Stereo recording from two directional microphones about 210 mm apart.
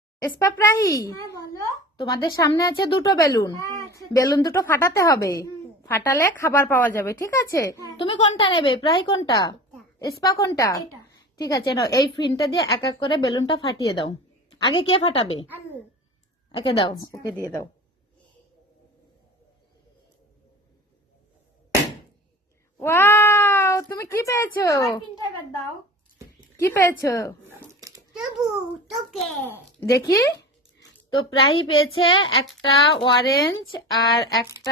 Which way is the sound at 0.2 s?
15° left (ahead or behind).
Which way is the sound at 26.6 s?
10° left (ahead or behind).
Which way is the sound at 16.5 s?
25° left (ahead or behind).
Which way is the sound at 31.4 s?
25° left (ahead or behind).